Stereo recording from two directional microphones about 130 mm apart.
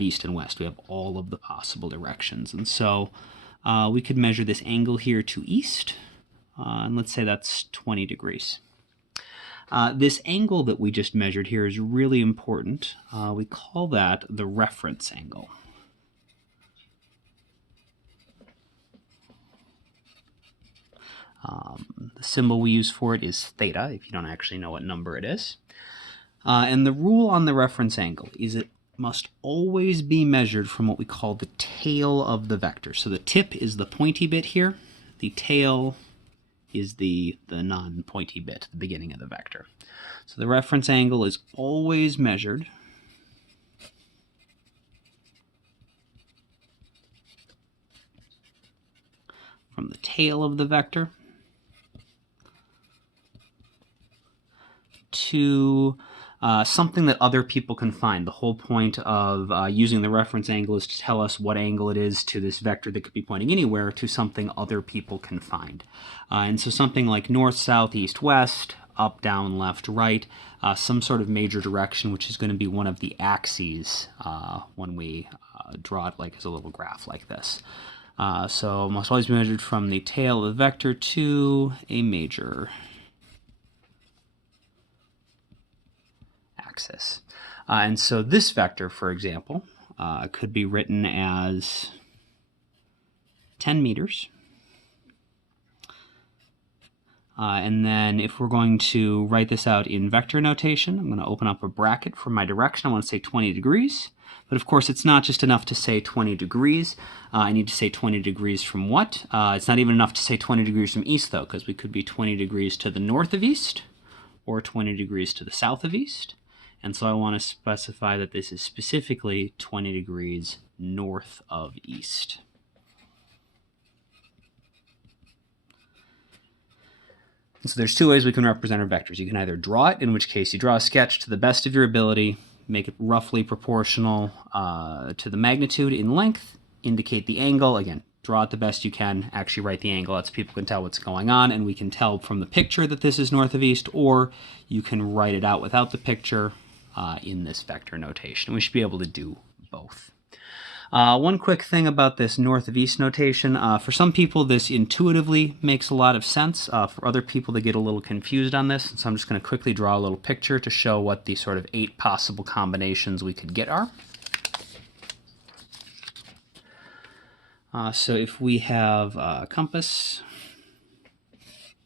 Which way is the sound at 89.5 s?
55° right (ahead or behind).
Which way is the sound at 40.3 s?
45° right (ahead or behind).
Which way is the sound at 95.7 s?
50° right (ahead or behind).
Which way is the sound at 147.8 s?
10° right (ahead or behind).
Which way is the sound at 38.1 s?
40° right (ahead or behind).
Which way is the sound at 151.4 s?
25° right (ahead or behind).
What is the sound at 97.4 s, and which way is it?
Speech, 50° right (ahead or behind).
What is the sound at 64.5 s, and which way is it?
Speech, 20° right (ahead or behind).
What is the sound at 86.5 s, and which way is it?
Speech, 35° right (ahead or behind).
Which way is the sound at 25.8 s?
30° right (ahead or behind).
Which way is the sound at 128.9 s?
45° right (ahead or behind).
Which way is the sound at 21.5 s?
40° right (ahead or behind).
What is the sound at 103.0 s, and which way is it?
Speech, 50° right (ahead or behind).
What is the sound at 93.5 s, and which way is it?
Speech, 60° right (ahead or behind).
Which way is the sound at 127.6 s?
25° right (ahead or behind).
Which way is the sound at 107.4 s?
45° right (ahead or behind).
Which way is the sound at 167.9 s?
45° right (ahead or behind).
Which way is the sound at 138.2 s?
45° right (ahead or behind).